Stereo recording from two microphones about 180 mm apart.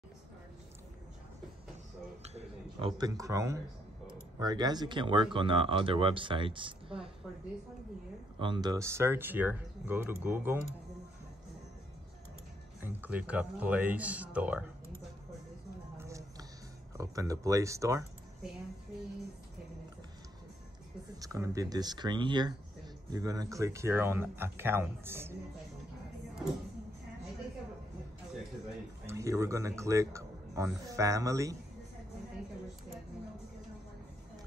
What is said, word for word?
Open Chrome. Alright guys, you can work on uh, other websites. On the search here, go to Google and click a Play Store. Open the Play Store. It's gonna be this screen here. You're gonna click here on Accounts. Here we're gonna click on Family.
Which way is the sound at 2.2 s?
35° right (ahead or behind).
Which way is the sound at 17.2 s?
20° right (ahead or behind).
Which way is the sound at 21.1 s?
20° right (ahead or behind).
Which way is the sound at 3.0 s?
20° right (ahead or behind).